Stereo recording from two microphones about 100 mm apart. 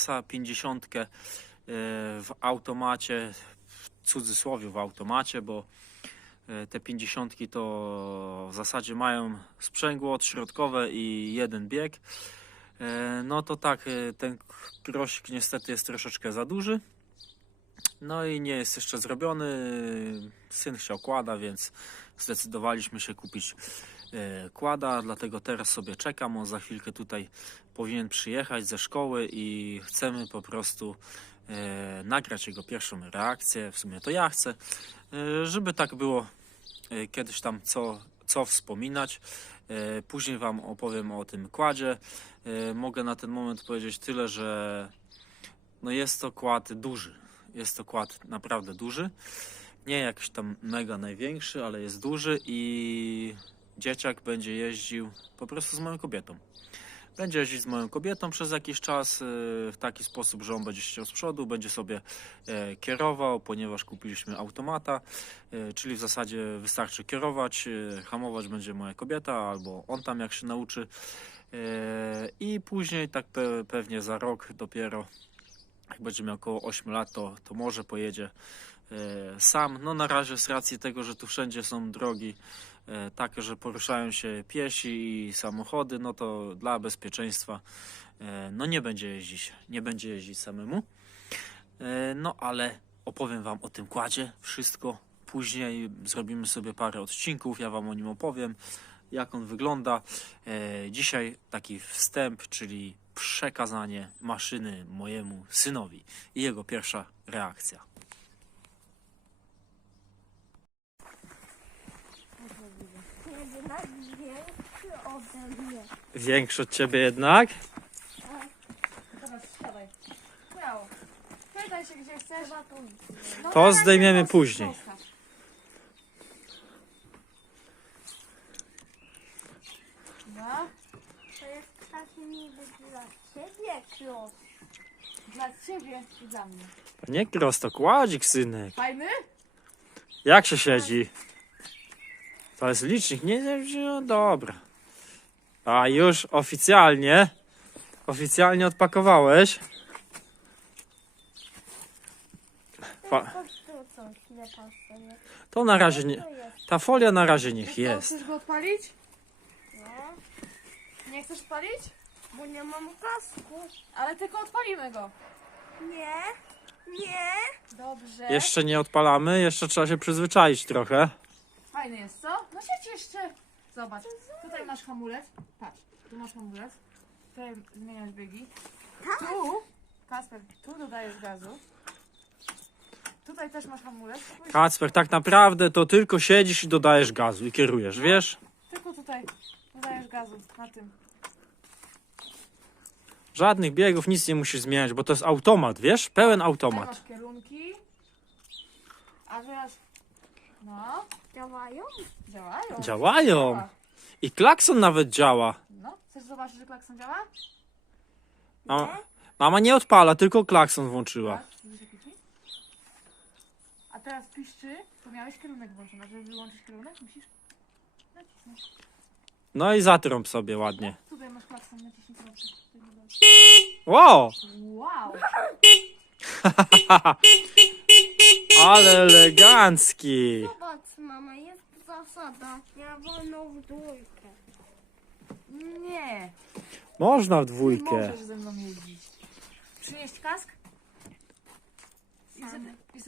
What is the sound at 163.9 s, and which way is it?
A woman's voice, 65° left (ahead or behind).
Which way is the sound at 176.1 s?
5° left (ahead or behind).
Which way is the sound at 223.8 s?
Centre (ahead or behind).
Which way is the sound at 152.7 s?
5° left (ahead or behind).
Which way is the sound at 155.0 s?
5° left (ahead or behind).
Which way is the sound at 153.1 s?
10° left (ahead or behind).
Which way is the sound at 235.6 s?
5° right (ahead or behind).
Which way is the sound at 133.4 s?
20° left (ahead or behind).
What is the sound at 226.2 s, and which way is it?
Speech, centre (ahead or behind).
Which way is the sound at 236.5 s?
5° right (ahead or behind).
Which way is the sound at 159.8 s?
35° left (ahead or behind).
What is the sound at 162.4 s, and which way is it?
Speech, 20° left (ahead or behind).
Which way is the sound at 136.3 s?
Centre (ahead or behind).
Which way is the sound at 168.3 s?
5° left (ahead or behind).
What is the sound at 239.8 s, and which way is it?
Speech, 25° left (ahead or behind).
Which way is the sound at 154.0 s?
5° left (ahead or behind).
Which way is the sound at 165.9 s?
25° left (ahead or behind).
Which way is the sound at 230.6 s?
15° left (ahead or behind).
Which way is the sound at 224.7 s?
15° left (ahead or behind).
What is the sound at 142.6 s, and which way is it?
Speech, centre (ahead or behind).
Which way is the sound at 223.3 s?
15° left (ahead or behind).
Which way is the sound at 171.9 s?
25° left (ahead or behind).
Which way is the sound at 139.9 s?
Centre (ahead or behind).